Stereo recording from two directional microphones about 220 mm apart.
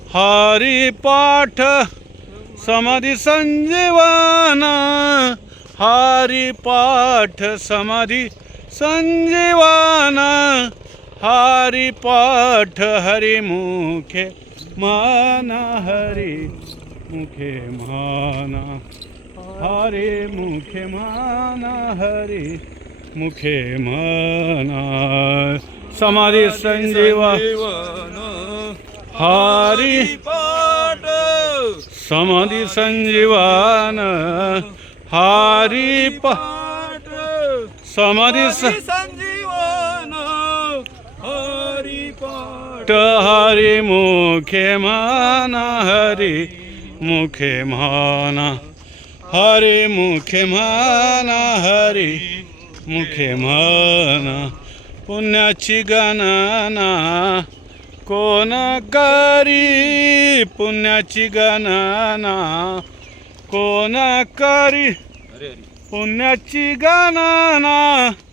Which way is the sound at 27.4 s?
20° left (ahead or behind).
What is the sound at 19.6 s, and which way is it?
Music, 40° right (ahead or behind).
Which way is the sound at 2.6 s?
5° left (ahead or behind).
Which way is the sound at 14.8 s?
25° right (ahead or behind).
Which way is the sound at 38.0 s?
5° right (ahead or behind).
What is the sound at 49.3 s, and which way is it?
Speech, 35° left (ahead or behind).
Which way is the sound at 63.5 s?
30° left (ahead or behind).